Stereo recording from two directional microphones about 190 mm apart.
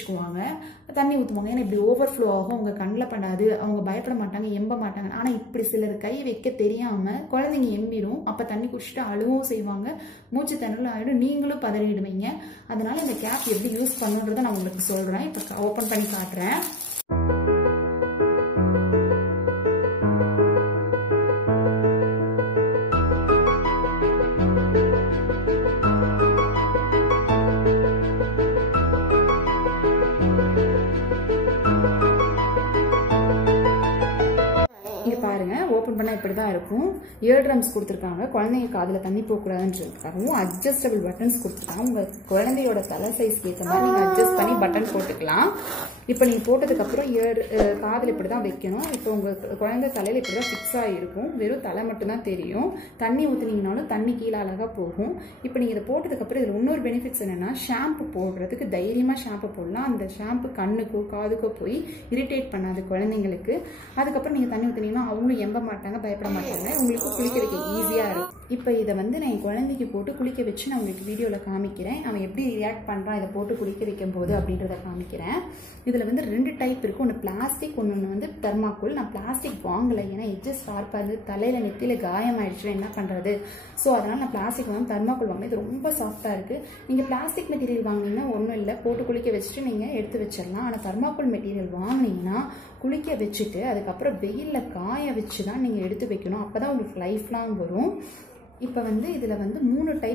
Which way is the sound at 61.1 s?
55° left (ahead or behind).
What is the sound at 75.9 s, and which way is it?
A woman's voice, 55° left (ahead or behind).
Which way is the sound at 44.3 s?
55° left (ahead or behind).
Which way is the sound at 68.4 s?
50° left (ahead or behind).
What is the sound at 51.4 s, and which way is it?
A woman's voice, 55° left (ahead or behind).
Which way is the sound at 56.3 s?
55° left (ahead or behind).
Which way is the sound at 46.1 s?
50° left (ahead or behind).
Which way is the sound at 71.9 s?
55° left (ahead or behind).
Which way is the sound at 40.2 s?
50° left (ahead or behind).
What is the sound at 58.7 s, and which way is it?
A woman's voice, 55° left (ahead or behind).